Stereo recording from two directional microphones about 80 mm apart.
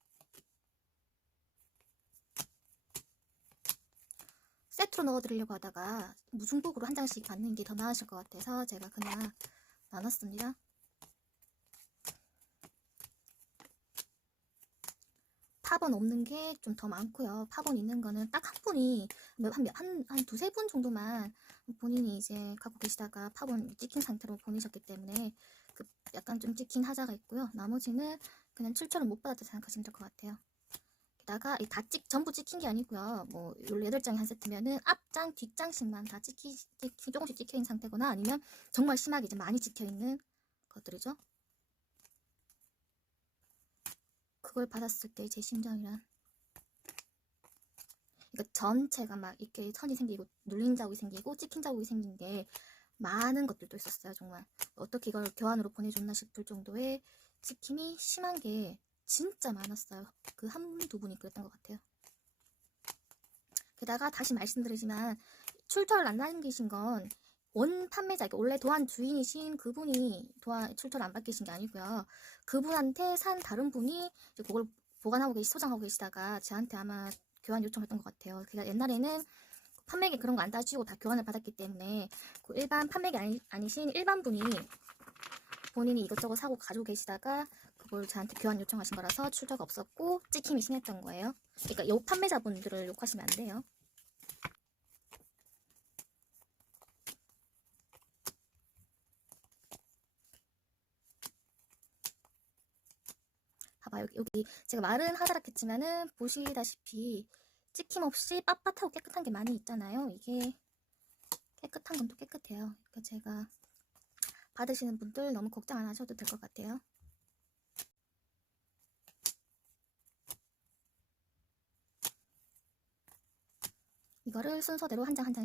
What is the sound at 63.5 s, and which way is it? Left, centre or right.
Speech, right.